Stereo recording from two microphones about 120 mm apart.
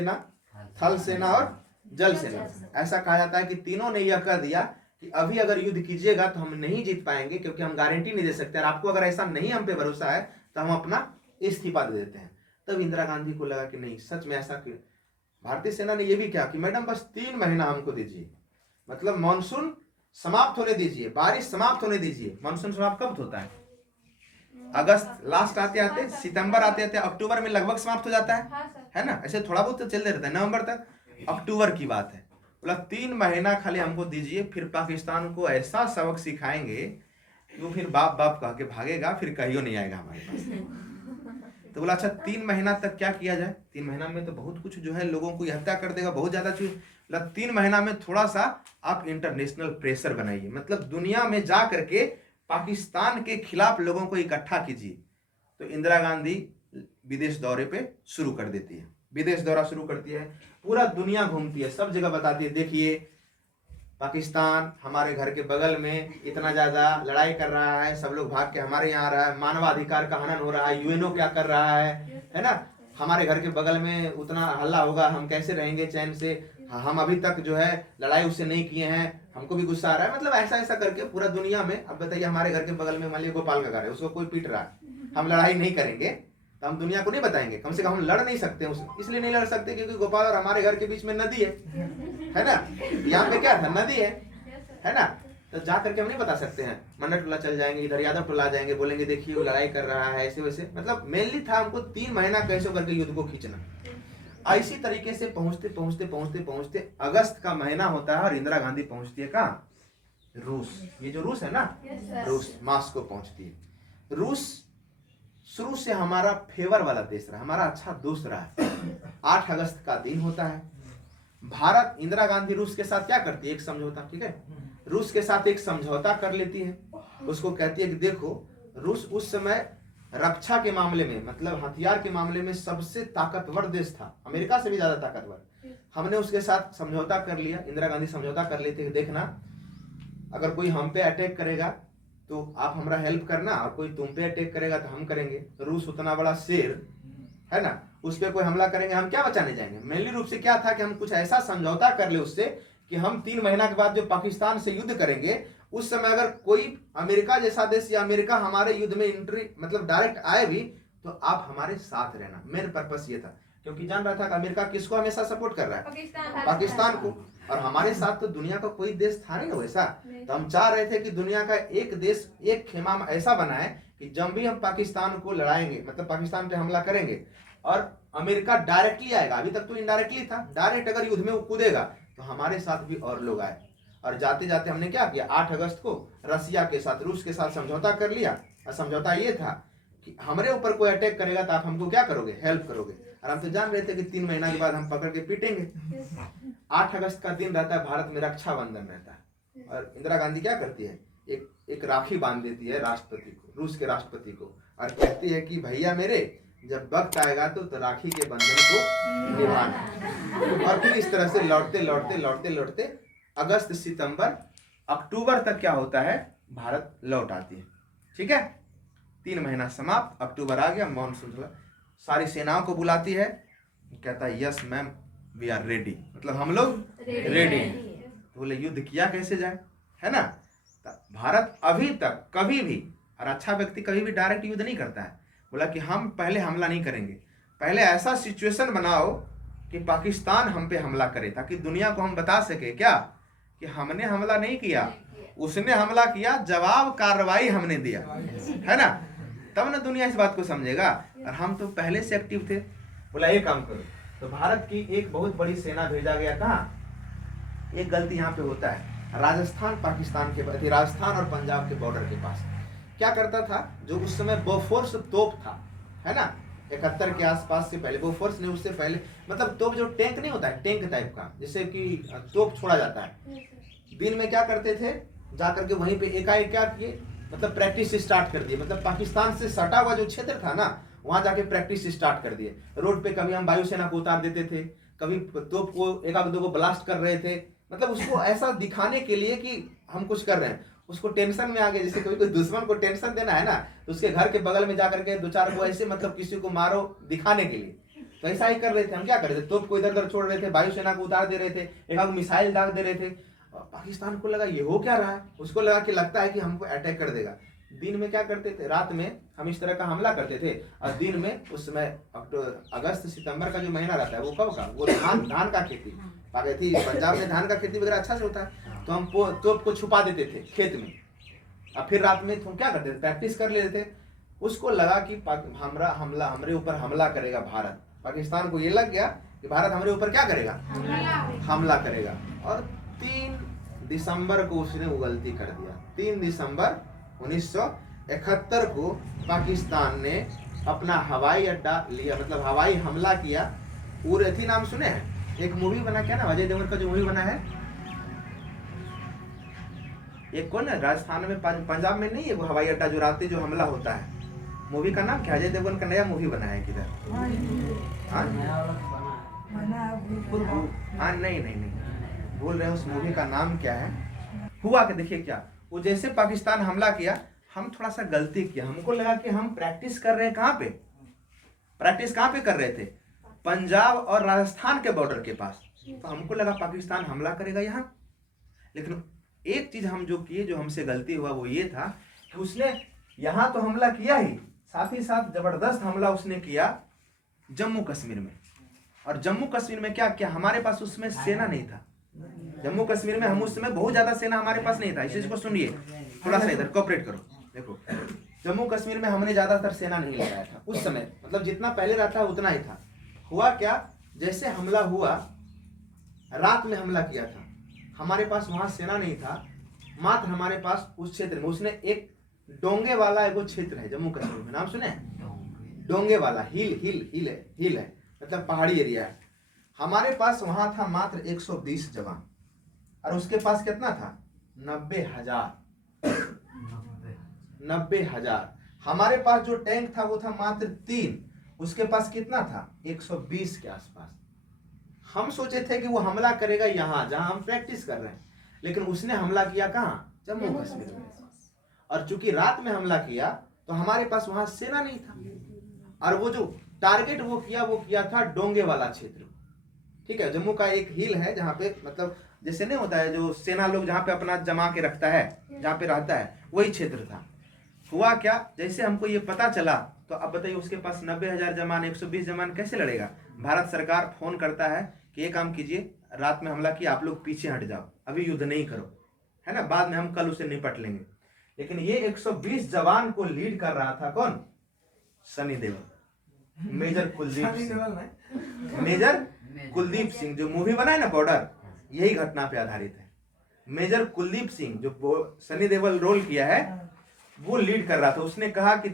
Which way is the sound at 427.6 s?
35° right (ahead or behind).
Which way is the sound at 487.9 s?
20° right (ahead or behind).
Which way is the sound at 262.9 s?
40° right (ahead or behind).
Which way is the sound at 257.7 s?
25° right (ahead or behind).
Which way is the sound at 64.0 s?
35° right (ahead or behind).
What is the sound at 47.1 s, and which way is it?
Speech, centre (ahead or behind).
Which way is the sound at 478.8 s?
20° right (ahead or behind).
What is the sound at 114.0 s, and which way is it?
Speech, 35° right (ahead or behind).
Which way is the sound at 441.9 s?
35° right (ahead or behind).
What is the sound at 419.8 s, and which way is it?
Speech, 35° right (ahead or behind).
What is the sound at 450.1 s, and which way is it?
Speech, 40° right (ahead or behind).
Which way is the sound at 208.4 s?
Centre (ahead or behind).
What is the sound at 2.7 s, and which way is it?
A man's voice, 30° right (ahead or behind).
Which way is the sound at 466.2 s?
10° right (ahead or behind).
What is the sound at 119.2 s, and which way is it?
Speech, 35° right (ahead or behind).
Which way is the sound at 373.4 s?
15° right (ahead or behind).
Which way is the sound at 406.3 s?
35° right (ahead or behind).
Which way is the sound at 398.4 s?
25° right (ahead or behind).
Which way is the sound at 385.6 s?
15° right (ahead or behind).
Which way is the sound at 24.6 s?
10° right (ahead or behind).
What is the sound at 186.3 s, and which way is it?
A man's voice, 40° right (ahead or behind).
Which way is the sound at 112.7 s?
35° right (ahead or behind).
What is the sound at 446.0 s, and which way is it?
Speech, 35° right (ahead or behind).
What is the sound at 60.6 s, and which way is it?
A man's voice, 20° right (ahead or behind).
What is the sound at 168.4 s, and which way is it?
Speech, 35° right (ahead or behind).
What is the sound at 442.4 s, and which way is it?
Speech, 35° right (ahead or behind).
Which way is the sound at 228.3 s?
10° right (ahead or behind).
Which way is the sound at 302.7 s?
40° right (ahead or behind).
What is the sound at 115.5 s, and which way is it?
Speech, 30° right (ahead or behind).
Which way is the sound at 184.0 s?
35° right (ahead or behind).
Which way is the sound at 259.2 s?
35° right (ahead or behind).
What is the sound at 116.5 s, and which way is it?
Speech, 30° right (ahead or behind).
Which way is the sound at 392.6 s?
20° right (ahead or behind).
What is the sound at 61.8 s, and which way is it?
Speech, 35° right (ahead or behind).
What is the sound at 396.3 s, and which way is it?
A man's voice, 5° right (ahead or behind).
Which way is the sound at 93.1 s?
35° right (ahead or behind).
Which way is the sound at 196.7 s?
35° right (ahead or behind).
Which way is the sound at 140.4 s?
40° right (ahead or behind).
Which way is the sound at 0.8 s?
35° right (ahead or behind).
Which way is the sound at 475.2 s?
20° right (ahead or behind).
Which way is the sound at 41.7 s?
5° right (ahead or behind).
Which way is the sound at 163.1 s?
35° right (ahead or behind).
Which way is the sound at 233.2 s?
5° right (ahead or behind).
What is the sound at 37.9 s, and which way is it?
A man's voice, 5° right (ahead or behind).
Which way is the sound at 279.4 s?
40° right (ahead or behind).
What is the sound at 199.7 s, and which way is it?
A man's voice, 40° right (ahead or behind).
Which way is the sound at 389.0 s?
10° right (ahead or behind).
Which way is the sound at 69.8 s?
35° right (ahead or behind).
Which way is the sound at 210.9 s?
35° right (ahead or behind).